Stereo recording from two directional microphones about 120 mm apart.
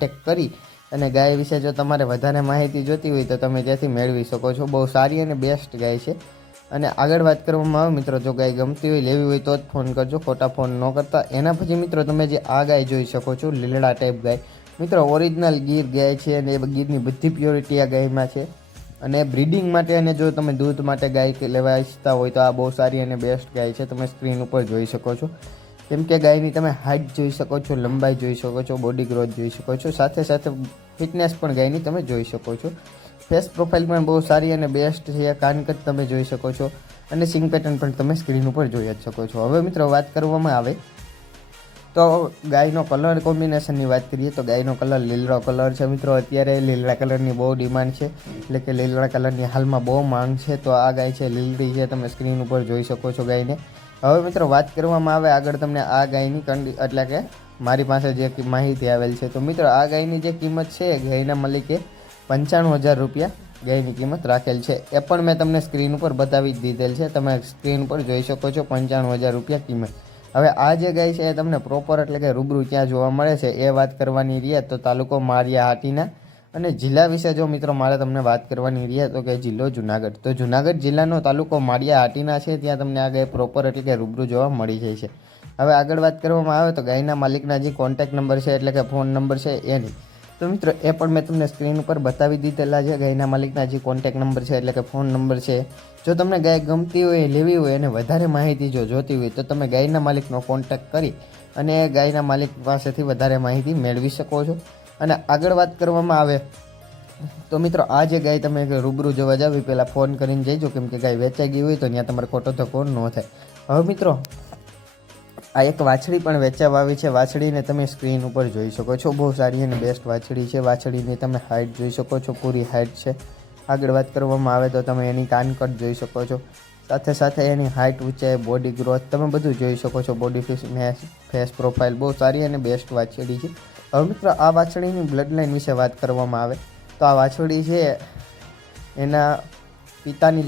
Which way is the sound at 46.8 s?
30° left (ahead or behind).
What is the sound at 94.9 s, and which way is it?
Speech, 20° left (ahead or behind).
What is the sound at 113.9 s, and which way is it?
Speech, 50° left (ahead or behind).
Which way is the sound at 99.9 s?
30° left (ahead or behind).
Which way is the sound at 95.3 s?
35° left (ahead or behind).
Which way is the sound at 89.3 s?
35° left (ahead or behind).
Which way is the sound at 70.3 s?
30° left (ahead or behind).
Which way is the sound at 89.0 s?
15° left (ahead or behind).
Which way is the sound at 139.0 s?
35° left (ahead or behind).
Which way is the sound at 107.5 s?
35° left (ahead or behind).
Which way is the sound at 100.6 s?
45° left (ahead or behind).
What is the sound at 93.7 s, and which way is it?
A man's voice, 30° left (ahead or behind).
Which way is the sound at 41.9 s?
30° left (ahead or behind).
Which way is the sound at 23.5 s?
30° left (ahead or behind).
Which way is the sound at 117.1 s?
30° left (ahead or behind).